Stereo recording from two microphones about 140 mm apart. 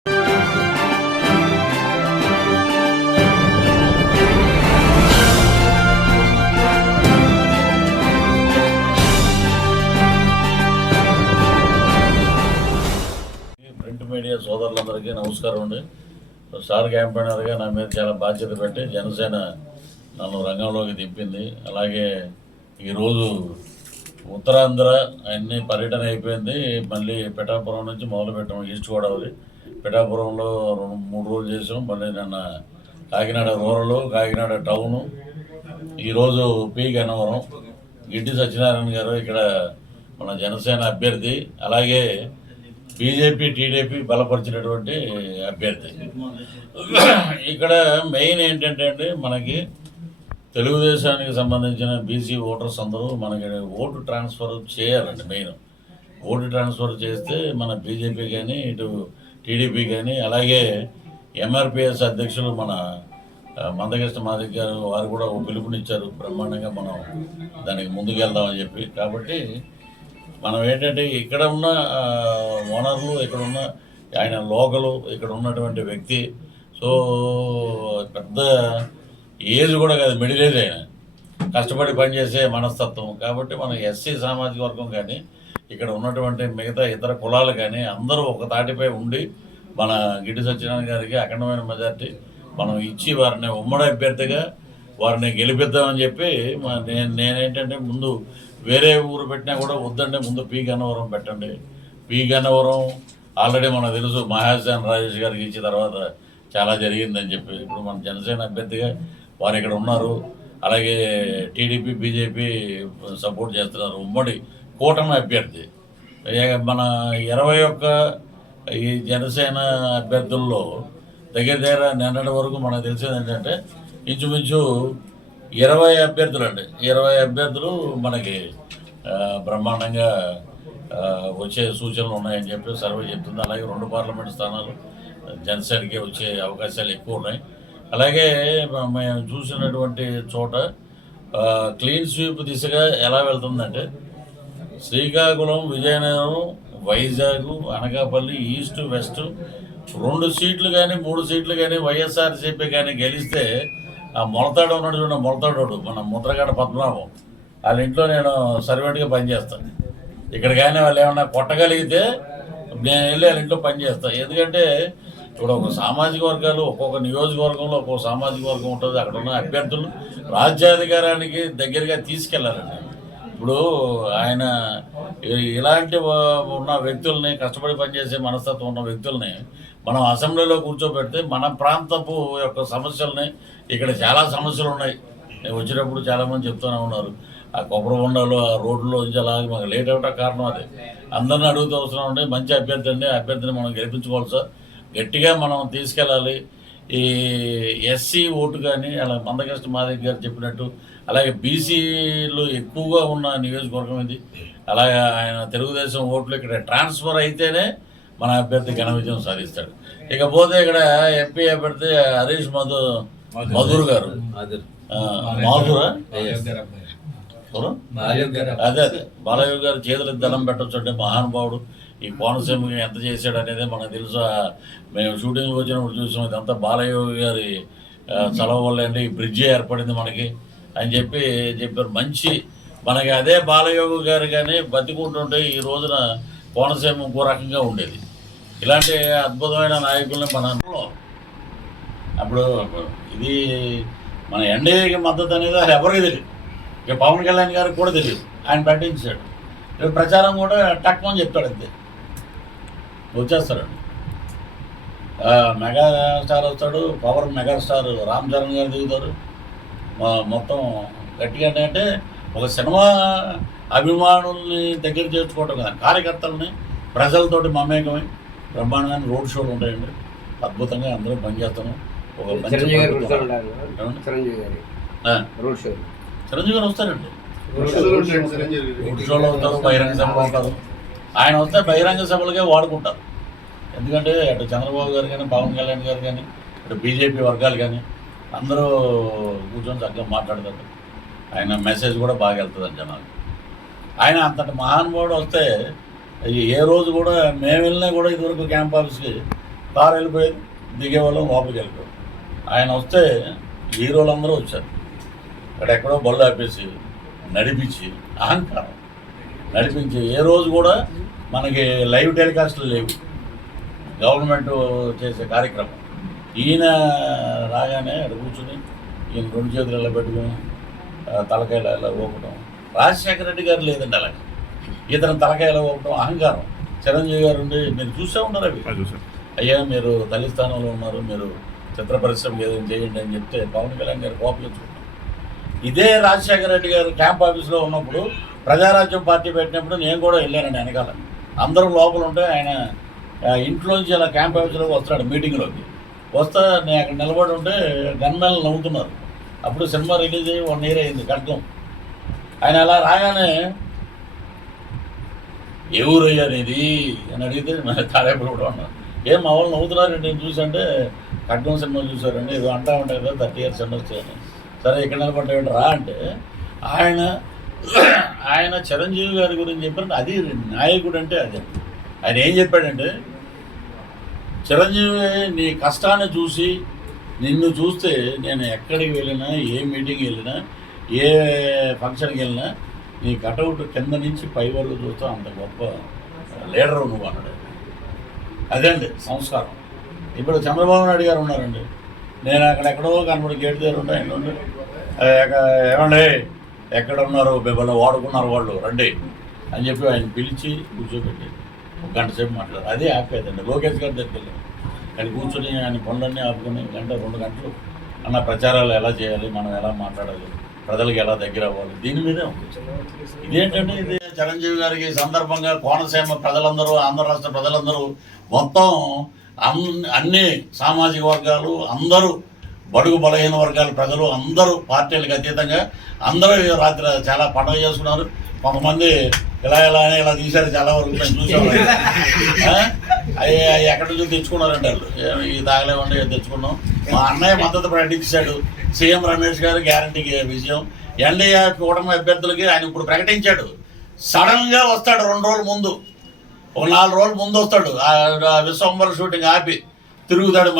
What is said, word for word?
Print media సోదరులందరికీ నమస్కారం అండి. స్టార్ క్యాంపెయినర్గా నా మీద చాలా బాధ్యత పెట్టి జనసేన నన్ను రంగంలోకి దింపింది. అలాగే ఈరోజు ఉత్తరాంధ్ర అన్ని పర్యటన అయిపోయింది. మళ్ళీ పిఠాపురం నుంచి మొదలు పెట్టాము. ఈస్ట్ గోదావరి పిఠాపురంలో రెండు మూడు రోజులు చేసాం. మళ్ళీ నిన్న కాకినాడ రూరల్, కాకినాడ టౌను, ఈరోజు పి గన్నవరం. గిడ్డి సత్యనారాయణ గారు ఇక్కడ మన జనసేన అభ్యర్థి, అలాగే బీజేపీ టీడీపీ బలపరిచినటువంటి అభ్యర్థి. ఇక్కడ మెయిన్ ఏంటంటే అండి, మనకి తెలుగుదేశానికి సంబంధించిన బీసీ ఓటర్స్ అందరూ మనకి ఓటు ట్రాన్స్ఫర్ చేయాలండి. మెయిన్ ఓటు ట్రాన్స్ఫర్ చేస్తే మన బీజేపీ కానీ ఇటు టీడీపీ కానీ, అలాగే ఎంఆర్పిఎస్ అధ్యక్షులు మన మందకృష్ణ మాదిక్ గారు వారు కూడా ఓ పిలుపునిచ్చారు బ్రహ్మాండంగా మనం దానికి ముందుకెళ్దామని చెప్పి. కాబట్టి మనం ఏంటంటే ఇక్కడ ఉన్న ఓనర్లు, ఇక్కడ ఉన్న ఆయన లోకలు, ఇక్కడ ఉన్నటువంటి వ్యక్తి, సో పెద్ద ఏజ్ కూడా కాదు, మిడిల్ ఏజ్ ఆయన, కష్టపడి పనిచేసే మనస్తత్వం. కాబట్టి మన ఎస్సీ సామాజిక వర్గం కానీ ఇక్కడ ఉన్నటువంటి మిగతా ఇతర కులాలు కానీ అందరూ ఒక తాటిపై ఉండి మన గిడ్డి సత్యనారాయణ గారికి అఖండమైన మెజార్టీ మనం ఇచ్చి వారిని ఉమ్మడి అభ్యర్థిగా వారిని గెలిపిద్దామని చెప్పి నేను నేనేంటంటే ముందు వేరే ఊరు పెట్టినా కూడా వద్దంటే ముందు పి గన్నవరం పెట్టండి. పి గన్నవరం ఆల్రెడీ మనకు తెలుసు మహాజన్ రాజేష్ గారికి ఇచ్చిన తర్వాత చాలా జరిగిందని చెప్పి ఇప్పుడు మన జనసేన అభ్యర్థిగా వారు ఇక్కడ ఉన్నారు. అలాగే టీడీపీ బీజేపీ సపోర్ట్ చేస్తున్నారు. ఉమ్మడి కూటమి అభ్యర్థి మన ఇరవై ఒక్క ఈ జనసేన అభ్యర్థుల్లో దగ్గర దగ్గర నిన్నటి వరకు మనకు తెలిసేది ఏంటంటే ఇంచుమించు ఇరవై అభ్యర్థులు అండి. ఇరవై అభ్యర్థులు మనకి బ్రహ్మాండంగా వచ్చే సూచనలు ఉన్నాయని చెప్పి సర్వే చెప్తుంది. అలాగే రెండు పార్లమెంట్ స్థానాలు జనసేనకి వచ్చే అవకాశాలు ఎక్కువ ఉన్నాయి. అలాగే మేము చూసినటువంటి చోట క్లీన్ స్వీప్ దిశగా ఎలా వెళ్తుందంటే శ్రీకాకుళం, విజయనగరం, వైజాగ్, అనకాపల్లి, ఈస్ట్ వెస్ట్ రెండు సీట్లు కానీ మూడు సీట్లు కానీ వైఎస్ఆర్సీపీ కానీ గెలిస్తే ఆ మొలతాడు ఉన్నాడు చూడండి, మొలతాడు మన ముద్రగడ పద్మనాభం వాళ్ళ ఇంట్లో నేను సర్వెంట్గా పనిచేస్తాను. ఇక్కడ కానీ వాళ్ళు ఏమన్నా కొట్టగలిగితే నేను వెళ్ళి వాళ్ళ ఇంట్లో పనిచేస్తాను. ఎందుకంటే ఇప్పుడు ఒక సామాజిక వర్గాలు ఒక్కొక్క నియోజకవర్గంలో ఒక్కొక్క సామాజిక వర్గం ఉంటుంది. అక్కడ ఉన్న అభ్యర్థులు రాజ్యాధికారానికి దగ్గరగా తీసుకెళ్లాలండి. ఇప్పుడు ఆయన ఇలాంటి ఉన్న వ్యక్తుల్ని, కష్టపడి పనిచేసే మనస్తత్వం ఉన్న వ్యక్తుల్ని మనం అసెంబ్లీలో కూర్చోబెడితే మన ప్రాంతపు యొక్క సమస్యలని, ఇక్కడ చాలా సమస్యలు ఉన్నాయి. నేను వచ్చినప్పుడు చాలామంది చెప్తూనే ఉన్నారు. ఆ కొబ్బరి బొండాలు, ఆ రోడ్లో అలాగే మాకు లేట్ అవ్వటం కారణం అదే. అందరిని అడుగుతూ అవసరం ఉంటే మంచి అభ్యర్థి అండి, అభ్యర్థిని మనం గెలిపించుకోవాలి సార్, గట్టిగా మనం తీసుకెళ్ళాలి. ఈ ఎస్సీ ఓటు కానీ అలా మందకృష్ణ మాదిక్ గారు చెప్పినట్టు, అలాగే బీసీలు ఎక్కువగా ఉన్న నియోజకవర్గం ఇది. అలాగే ఆయన తెలుగుదేశం ఓట్లు ఇక్కడ ట్రాన్స్ఫర్ అయితేనే మన అభ్యర్థి ఘన విజయం సాధిస్తాడు. ఇకపోతే ఇక్కడ ఎంపీ అభ్యర్థి హరీష్ మధు మధుర్ గారు మాధురా అదే అదే బాలయ్య గారు చేతులకు దండం పెట్టచ్చు అంటే మహానుభావుడు. ఈ కోనసీమకి ఎంత చేశాడు అనేది మనకు తెలుసు. మేము షూటింగ్కి వచ్చినప్పుడు చూసాం. ఇదంతా బాలయ్య గారి చలవ వల్ల అంటే ఈ బ్రిడ్జి ఏర్పడింది మనకి అని చెప్పి చెప్పారు. మంచి మనకి అదే బాలయ్య గారు కానీ బతికుంటుంటే ఈ రోజున కోనసీమ ఇంకో రకంగా ఉండేది. ఇలాంటి అద్భుతమైన నాయకుల్ని మన అప్పుడు ఇది మన ఎన్డీఏకి మద్దతు అనేది ఎవరికి తెలియదు, ఇక పవన్ కళ్యాణ్ గారికి కూడా తెలియదు. ఆయన ప్రకటించాడు, రేపు ప్రచారం కూడా టక్మని చెప్తాడు, అంతే వచ్చేస్తాడు. మెగా స్టార్ వస్తాడు, power mega star Ram Charan గారు దిగుతారు. మొత్తం గట్టిగా అంటే ఒక సినిమా అభిమానుల్ని దగ్గర చేర్చుకోవటం కదా, కార్యకర్తలని ప్రజలతోటి మమేకమై బ్రహ్మాండమైన రోడ్ షోలు ఉంటాయండి. అద్భుతంగా అందరూ పనిచేస్తాము. ఒక చిరంజీవి గారు వస్తారండి, రోడ్ షోలో వస్తారు, బహిరంగ సభలు ఉంటారు. ఆయన వస్తే బహిరంగ సభలకే వాడుకుంటారు. ఎందుకంటే అటు చంద్రబాబు గారు కానీ పవన్ కళ్యాణ్ గారు కానీ అటు బీజేపీ వర్గాలు కానీ అందరూ కూర్చొని చక్కగా మాట్లాడతారు. ఆయన మెసేజ్ కూడా బాగా వెళ్తుందండి జనాలు. ఆయన అంతటి మహానుభావుడు వస్తే ఏ రోజు కూడా మేము వెళ్ళినా కూడా ఇదివరకు క్యాంప్ ఆఫీస్కి కారు వెళ్ళిపోయేది, దిగేవాళ్ళం లోపలికి వెళ్ళిపోయాం. ఆయన వస్తే హీరోలు అందరూ వచ్చారు. ఇక్కడ ఎక్కడో బళ్ళు ఆపేసి నడిపించి అహంకారం నడిపించి ఏ రోజు కూడా మనకి లైవ్ టెలికాస్ట్లు లేవు, గవర్నమెంట్ చేసే కార్యక్రమం. ఈయన రాగానే అక్కడ కూర్చుని ఈయన రెండు చేతులు ఇలా పెట్టుకుని తలకాయలు ఇలా ఊపటం. రాజశేఖర రెడ్డి గారు లేదండి అలాగే, ఇతను తలకాయలు ఊపటం అహంకారం. చిరంజీవి గారు ఉండి మీరు చూసే ఉన్నారు అవి, అయ్యా మీరు తల్లి స్థానంలో ఉన్నారు, మీరు చిత్ర పరిశ్రమ ఏదైనా చేయండి అని చెప్తే పవన్ కళ్యాణ్ గారు కోపగించుకుంటాం. ఇదే రాజశేఖర రెడ్డి గారు క్యాంప్ ఆఫీస్లో ఉన్నప్పుడు ప్రజారాజ్యం పార్టీ పెట్టినప్పుడు నేను కూడా వెళ్ళానండి వెనకాల. అందరూ లోపల ఉంటే ఆయన ఇంట్లోంచి అలా క్యాంప్ ఆఫీస్లోకి వస్తున్నాడు మీటింగ్లోకి. వస్తా నేను అక్కడ నిలబడి ఉంటే గన్మెన్లు నవ్వుతున్నారు. అప్పుడు సినిమా రిలీజ్ అయ్యి వన్ ఇయర్ అయింది ఖడ్గం. ఆయన అలా రాగానే ఏ ఊరయ్యా అనేది అని అడిగితే తాడేపులు కూడా ఉన్నారు. ఏం మా వాళ్ళు నవ్వుతున్నారండి నేను చూసంటే ఖడ్గం సినిమా చూసారండి, ఏదో అంటా ఉంటాయి కదా థర్టీ ఇయర్స్ ఇండస్ట్రీ అని. సరే ఇక్కడ నిలబడ్డా రా అంటే ఆయన ఆయన చిరంజీవి గారి గురించి చెప్పారంటే అది నాయకుడు అంటే అదే. ఆయన ఏం చెప్పాడంటే, చిరంజీవి నీ కష్టాన్ని చూసి నిన్ను చూస్తే నేను ఎక్కడికి వెళ్ళినా, ఏ మీటింగ్కి వెళ్ళినా, ఏ ఫంక్షన్కి వెళ్ళినా నీ కటౌట్ కింద నుంచి పై వరకు చూస్తా, అంత గొప్ప లీడర్ నువ్వు అన్నాడు. అదే అండి సంస్కారం. ఇప్పుడు చంద్రబాబు నాయుడు గారు ఉన్నారండి, నేను అక్కడెక్కడో కనబడి గేట్ దగ్గర ఉంటా, ఆయన ఉండి ఏమండి ఎక్కడ ఉన్నారు మిమ్మల్ని వాడుకున్నారు వాళ్ళు రండి అని చెప్పి ఆయన పిలిచి కూర్చోబెట్టి ఒక గంట సేపు మాట్లాడారు. అదే ఆపేదండి. లోకేష్ గారి దగ్గరికి వెళ్ళాను, ఆయన కూర్చొని ఆయన పనులన్నీ ఆపుకొని గంట రెండు గంటలు అన్న ప్రచారాలు ఎలా చేయాలి, మనం ఎలా మాట్లాడాలి, ప్రజలకు ఎలా దగ్గర అవ్వాలి, దీని మీదే ఉంది. ఇదేంటంటే ఇది చిరంజీవి గారికి సందర్భంగా కోనసీమ ప్రజలందరూ, ఆంధ్ర రాష్ట్ర ప్రజలందరూ మొత్తం అన్ని సామాజిక వర్గాలు అందరూ, బడుగు బలహీన వర్గాల ప్రజలు అందరూ పార్టీలకు అతీతంగా అందరూ రాత్రి చాలా పండుగ చేసుకున్నారు. కొంతమంది ఇలా ఇలా అని ఇలా తీశారు, చాలా వరకు మేము చూసాము. అవి ఎక్కడి నుంచి తెచ్చుకున్నారంటే వాళ్ళు ఈ తాగలేమండి తెచ్చుకున్నాం. మా అన్నయ్య మద్దతు ప్రకటించాడు, సీఎం రమేష్ గారు గ్యారంటీకి విజయం. ఎన్డీఏ కూటమి అభ్యర్థులకి ఆయన ఇప్పుడు ప్రకటించాడు. సడన్గా వస్తాడు రెండు రోజుల ముందు, ఒక నాలుగు రోజుల ముందు వస్తాడు, విశ్వంబర షూటింగ్ ఆపి తిరుగుతాడు.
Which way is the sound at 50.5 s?
10° right (ahead or behind).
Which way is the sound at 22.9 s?
15° right (ahead or behind).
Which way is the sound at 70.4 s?
15° right (ahead or behind).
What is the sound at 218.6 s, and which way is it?
A man's voice, 15° right (ahead or behind).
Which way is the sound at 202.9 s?
15° right (ahead or behind).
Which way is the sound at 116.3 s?
10° right (ahead or behind).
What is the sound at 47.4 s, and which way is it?
A man's voice, 15° right (ahead or behind).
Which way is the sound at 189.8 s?
15° right (ahead or behind).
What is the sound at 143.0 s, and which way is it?
A man's voice, 15° right (ahead or behind).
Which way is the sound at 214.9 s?
15° right (ahead or behind).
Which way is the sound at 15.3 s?
10° right (ahead or behind).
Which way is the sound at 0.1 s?
Centre (ahead or behind).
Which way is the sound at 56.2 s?
10° right (ahead or behind).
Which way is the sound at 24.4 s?
15° right (ahead or behind).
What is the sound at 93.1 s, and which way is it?
Speech, 10° right (ahead or behind).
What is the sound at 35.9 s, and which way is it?
A man's voice, 10° right (ahead or behind).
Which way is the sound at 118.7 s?
10° right (ahead or behind).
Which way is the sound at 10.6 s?
Centre (ahead or behind).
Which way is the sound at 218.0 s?
Centre (ahead or behind).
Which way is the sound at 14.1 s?
10° right (ahead or behind).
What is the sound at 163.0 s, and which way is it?
A man's voice, 15° right (ahead or behind).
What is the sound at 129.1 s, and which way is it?
A man's voice, 10° right (ahead or behind).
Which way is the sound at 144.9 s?
10° right (ahead or behind).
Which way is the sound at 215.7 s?
5° right (ahead or behind).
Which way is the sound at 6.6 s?
Centre (ahead or behind).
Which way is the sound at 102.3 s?
10° right (ahead or behind).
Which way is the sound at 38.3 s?
15° right (ahead or behind).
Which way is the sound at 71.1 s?
15° right (ahead or behind).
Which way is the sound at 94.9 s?
10° right (ahead or behind).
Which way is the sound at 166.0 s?
15° right (ahead or behind).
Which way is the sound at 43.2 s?
15° right (ahead or behind).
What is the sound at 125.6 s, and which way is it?
A man's voice, 20° right (ahead or behind).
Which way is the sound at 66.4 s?
10° right (ahead or behind).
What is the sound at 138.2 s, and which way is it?
A man's voice, 15° right (ahead or behind).